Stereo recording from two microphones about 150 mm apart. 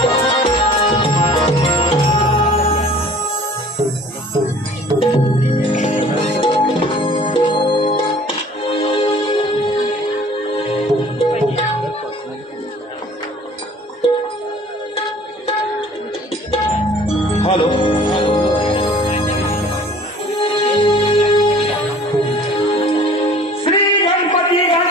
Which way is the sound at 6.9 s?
35° left (ahead or behind).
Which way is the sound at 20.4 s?
35° left (ahead or behind).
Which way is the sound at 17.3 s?
40° left (ahead or behind).